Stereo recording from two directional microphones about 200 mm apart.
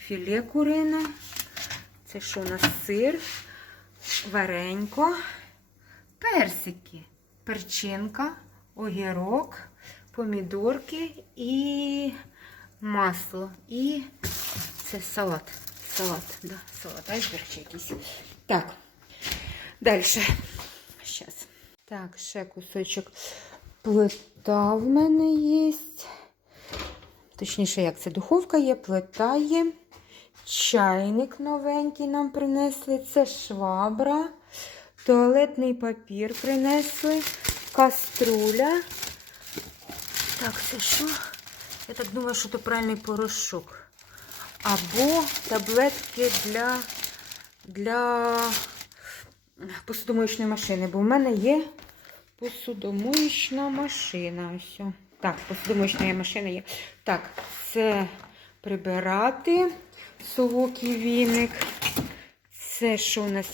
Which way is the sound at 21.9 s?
Centre (ahead or behind).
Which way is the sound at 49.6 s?
Centre (ahead or behind).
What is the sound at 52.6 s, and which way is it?
Speech, 20° right (ahead or behind).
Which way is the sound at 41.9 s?
15° left (ahead or behind).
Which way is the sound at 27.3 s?
Centre (ahead or behind).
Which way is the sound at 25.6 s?
5° right (ahead or behind).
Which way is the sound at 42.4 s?
15° left (ahead or behind).